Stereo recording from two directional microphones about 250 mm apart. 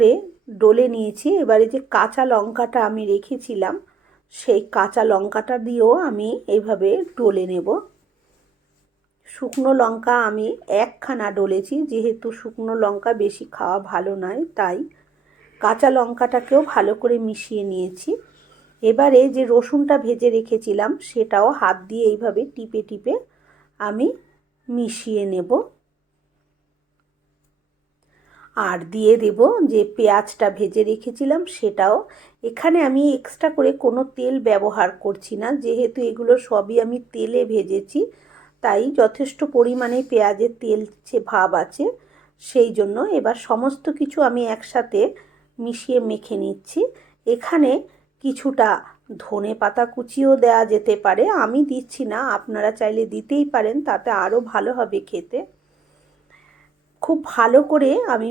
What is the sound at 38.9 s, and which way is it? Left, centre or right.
A woman's voice, centre.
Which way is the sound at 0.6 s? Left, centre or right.
Centre.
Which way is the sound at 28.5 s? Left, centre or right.
Centre.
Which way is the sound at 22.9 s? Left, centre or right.
Right.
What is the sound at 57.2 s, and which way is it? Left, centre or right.
A woman's voice, centre.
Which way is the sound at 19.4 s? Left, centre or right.
Centre.